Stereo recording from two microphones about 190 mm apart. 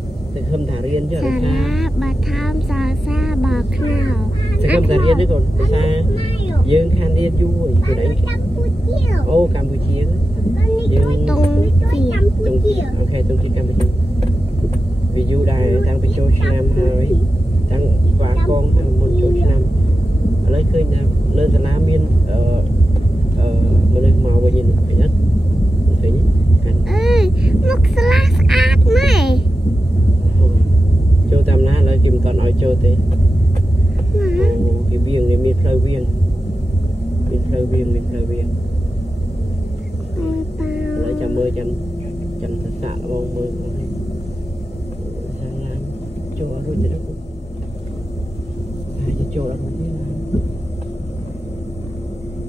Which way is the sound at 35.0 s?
30° right (ahead or behind).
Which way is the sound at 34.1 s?
Centre (ahead or behind).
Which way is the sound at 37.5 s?
30° right (ahead or behind).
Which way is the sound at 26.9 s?
Centre (ahead or behind).